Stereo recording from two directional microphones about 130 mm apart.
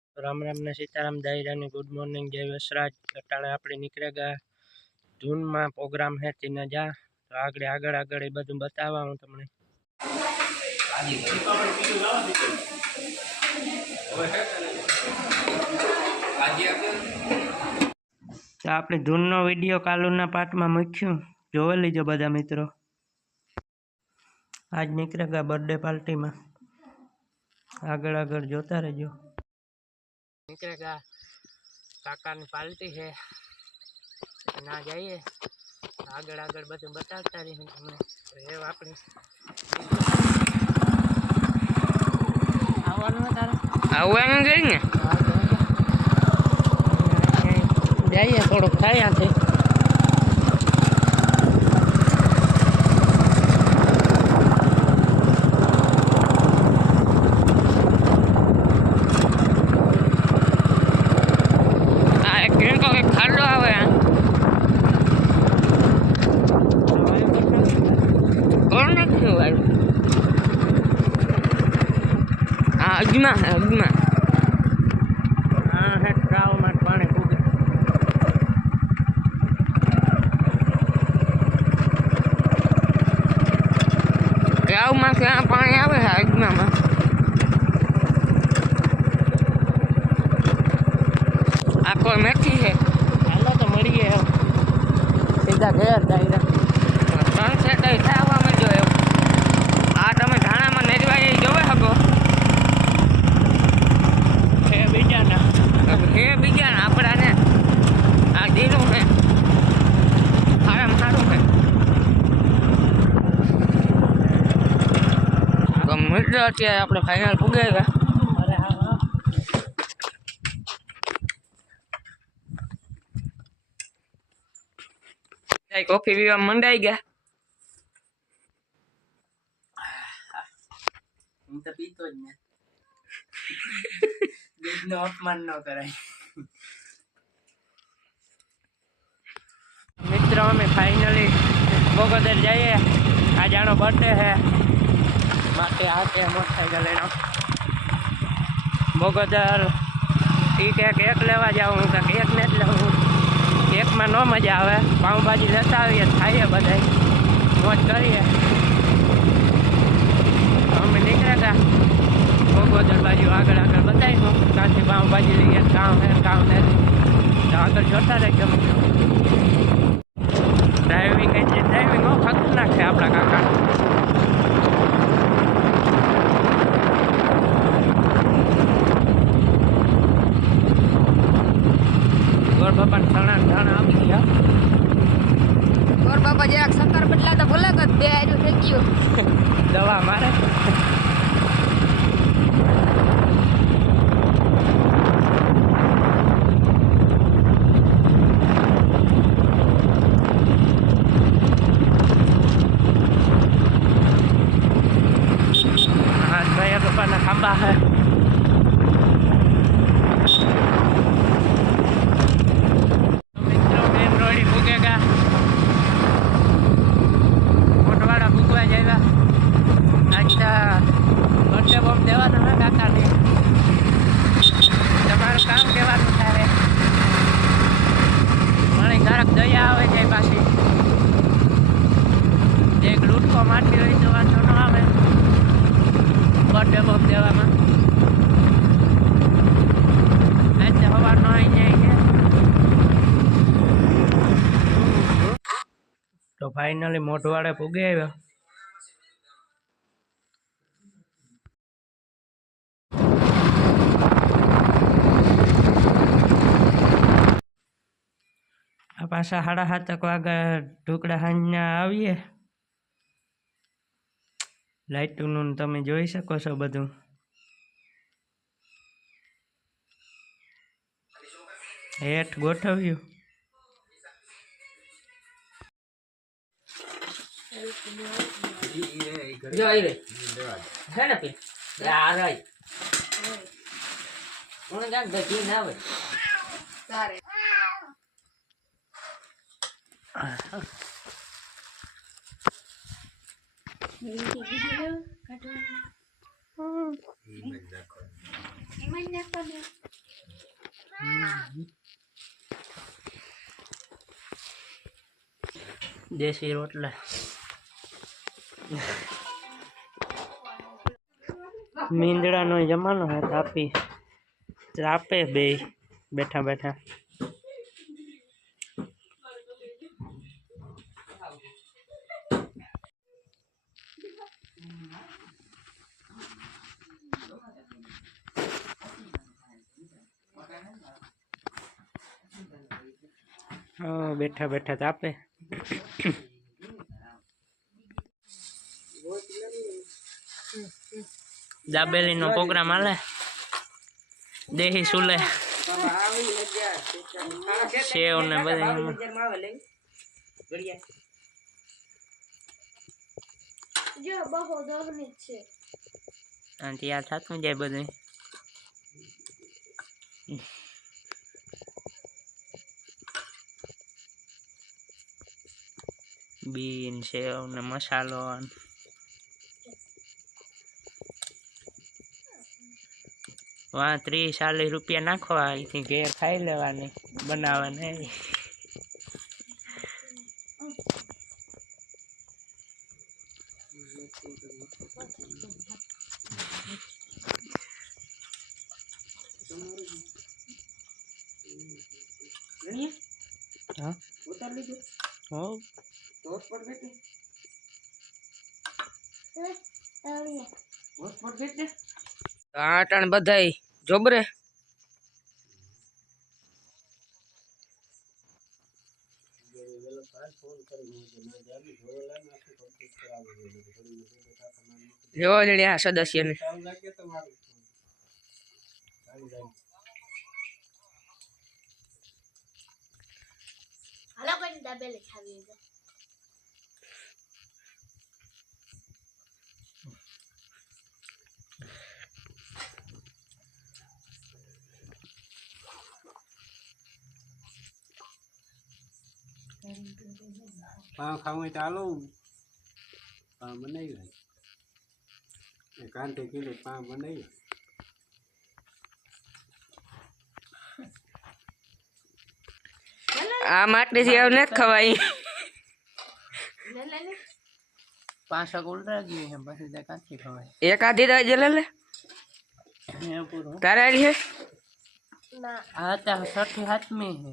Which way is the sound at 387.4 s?
Centre (ahead or behind).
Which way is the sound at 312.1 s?
15° left (ahead or behind).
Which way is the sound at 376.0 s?
30° right (ahead or behind).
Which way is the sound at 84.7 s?
5° right (ahead or behind).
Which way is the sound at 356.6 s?
10° right (ahead or behind).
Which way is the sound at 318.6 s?
5° right (ahead or behind).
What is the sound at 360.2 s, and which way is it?
Speech, 25° right (ahead or behind).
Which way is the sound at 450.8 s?
15° right (ahead or behind).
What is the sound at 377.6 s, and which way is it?
Speech, 15° right (ahead or behind).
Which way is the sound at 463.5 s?
5° left (ahead or behind).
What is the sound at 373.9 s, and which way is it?
Speech, 10° right (ahead or behind).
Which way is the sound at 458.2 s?
Centre (ahead or behind).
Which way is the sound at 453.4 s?
Centre (ahead or behind).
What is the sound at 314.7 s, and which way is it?
Speech, centre (ahead or behind).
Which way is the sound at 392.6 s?
70° right (ahead or behind).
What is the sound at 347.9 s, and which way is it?
Speech, 5° right (ahead or behind).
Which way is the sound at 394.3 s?
50° right (ahead or behind).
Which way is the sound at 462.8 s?
5° right (ahead or behind).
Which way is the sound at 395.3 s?
5° right (ahead or behind).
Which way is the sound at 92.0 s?
5° left (ahead or behind).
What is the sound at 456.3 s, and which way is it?
Dishes, 5° left (ahead or behind).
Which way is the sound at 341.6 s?
5° right (ahead or behind).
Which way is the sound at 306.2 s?
5° right (ahead or behind).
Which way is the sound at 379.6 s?
15° right (ahead or behind).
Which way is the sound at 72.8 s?
Centre (ahead or behind).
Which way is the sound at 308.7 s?
Centre (ahead or behind).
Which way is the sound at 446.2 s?
Centre (ahead or behind).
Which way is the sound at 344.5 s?
5° right (ahead or behind).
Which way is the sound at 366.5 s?
10° right (ahead or behind).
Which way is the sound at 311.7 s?
Centre (ahead or behind).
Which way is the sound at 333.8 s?
10° left (ahead or behind).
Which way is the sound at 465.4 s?
10° right (ahead or behind).